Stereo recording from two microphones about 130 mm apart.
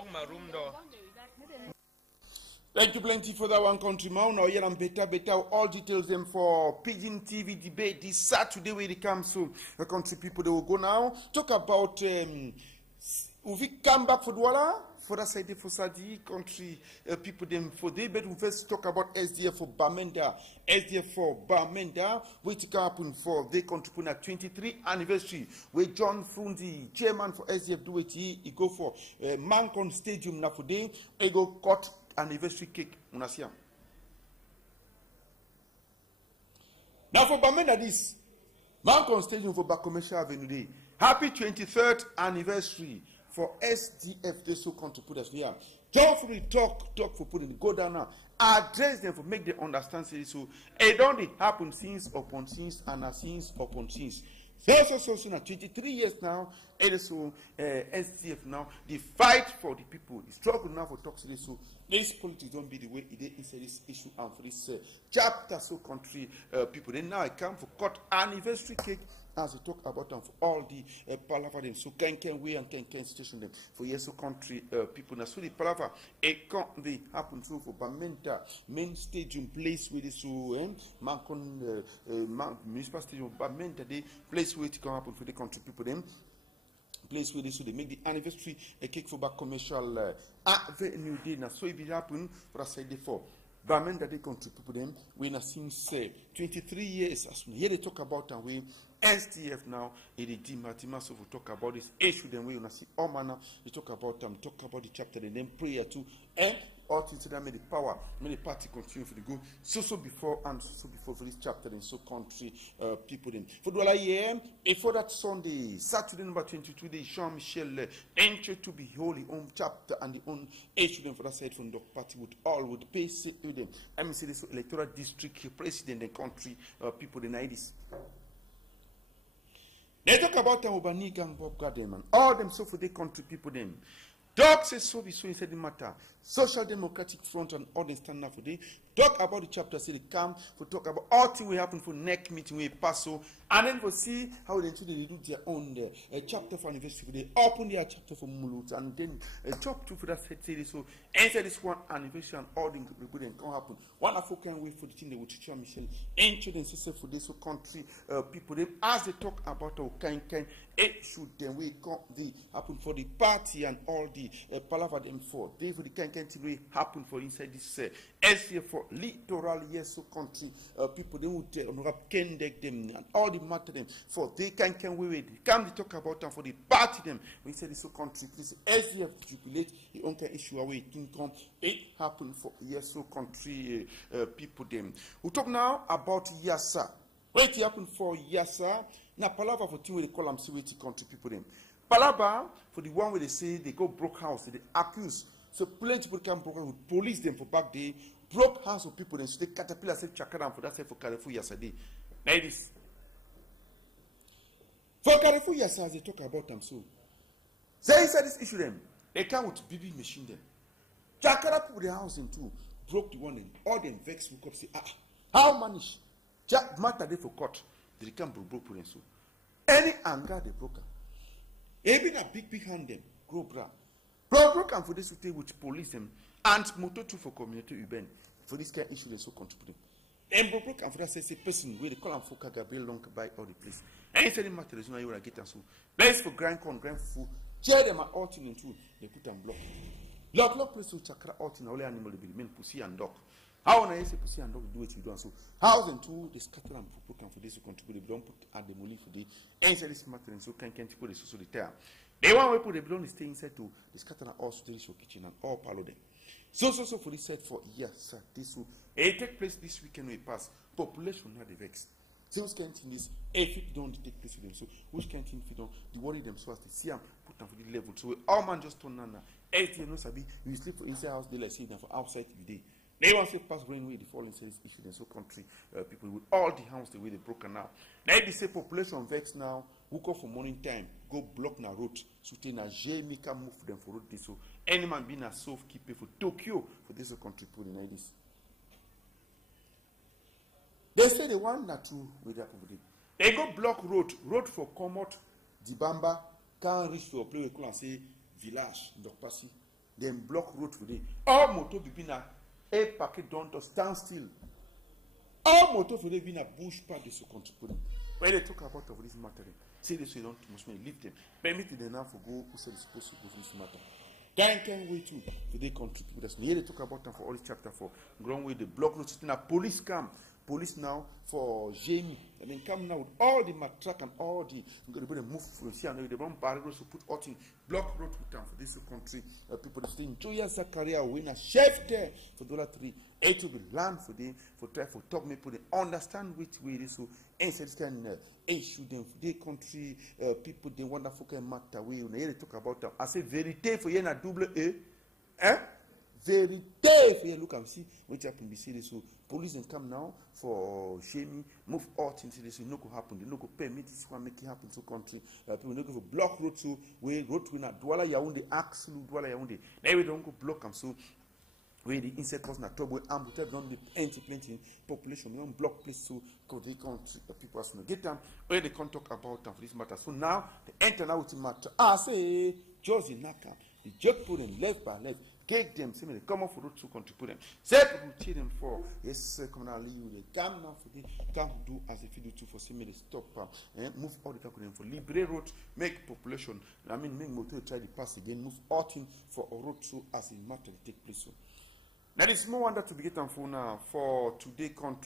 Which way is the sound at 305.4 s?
55° right (ahead or behind).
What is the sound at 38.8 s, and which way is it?
A man's voice, 50° right (ahead or behind).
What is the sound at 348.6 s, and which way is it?
Speech, 65° right (ahead or behind).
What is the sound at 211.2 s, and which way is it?
A man's voice, 20° right (ahead or behind).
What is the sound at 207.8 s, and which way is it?
A man's voice, 25° right (ahead or behind).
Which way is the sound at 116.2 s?
15° right (ahead or behind).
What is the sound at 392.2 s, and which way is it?
Speech, 30° right (ahead or behind).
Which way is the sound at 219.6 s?
20° right (ahead or behind).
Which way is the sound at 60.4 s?
25° right (ahead or behind).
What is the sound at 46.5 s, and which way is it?
A man's voice, 70° right (ahead or behind).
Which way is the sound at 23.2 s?
30° right (ahead or behind).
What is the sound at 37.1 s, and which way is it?
A woman's voice, 55° right (ahead or behind).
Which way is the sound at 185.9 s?
20° right (ahead or behind).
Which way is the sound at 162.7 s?
55° right (ahead or behind).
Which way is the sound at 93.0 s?
15° right (ahead or behind).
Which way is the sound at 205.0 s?
60° right (ahead or behind).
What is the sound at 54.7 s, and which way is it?
A man's voice, 80° right.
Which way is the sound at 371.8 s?
40° right (ahead or behind).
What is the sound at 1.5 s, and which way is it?
Speech, 20° right (ahead or behind).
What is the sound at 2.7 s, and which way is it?
A woman's voice, 40° right (ahead or behind).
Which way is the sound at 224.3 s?
35° right (ahead or behind).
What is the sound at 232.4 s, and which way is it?
A man's voice, 35° right (ahead or behind).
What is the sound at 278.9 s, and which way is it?
Speech, 30° right (ahead or behind).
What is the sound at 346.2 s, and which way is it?
A man's voice, 35° right (ahead or behind).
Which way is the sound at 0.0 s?
Centre (ahead or behind).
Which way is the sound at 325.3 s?
25° right (ahead or behind).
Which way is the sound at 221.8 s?
65° right (ahead or behind).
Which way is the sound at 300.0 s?
30° right (ahead or behind).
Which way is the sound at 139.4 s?
50° right (ahead or behind).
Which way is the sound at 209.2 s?
10° right (ahead or behind).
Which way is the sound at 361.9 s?
15° right (ahead or behind).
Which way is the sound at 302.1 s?
5° right (ahead or behind).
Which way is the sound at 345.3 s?
20° right (ahead or behind).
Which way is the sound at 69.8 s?
40° right (ahead or behind).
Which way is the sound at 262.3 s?
35° right (ahead or behind).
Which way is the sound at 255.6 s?
70° right (ahead or behind).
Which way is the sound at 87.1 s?
50° right (ahead or behind).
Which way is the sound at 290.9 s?
40° right (ahead or behind).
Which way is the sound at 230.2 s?
65° right (ahead or behind).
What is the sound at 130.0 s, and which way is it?
A man's voice, 85° right.